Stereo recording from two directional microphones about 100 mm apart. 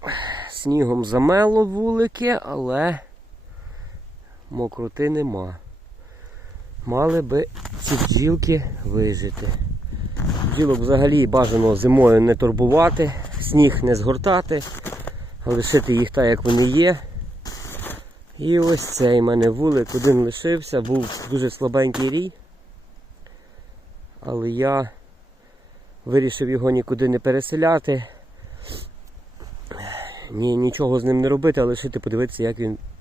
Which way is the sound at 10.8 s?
60° right (ahead or behind).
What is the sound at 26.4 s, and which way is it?
Speech, 35° right (ahead or behind).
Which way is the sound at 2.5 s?
10° right (ahead or behind).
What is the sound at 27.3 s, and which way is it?
Speech, 55° right (ahead or behind).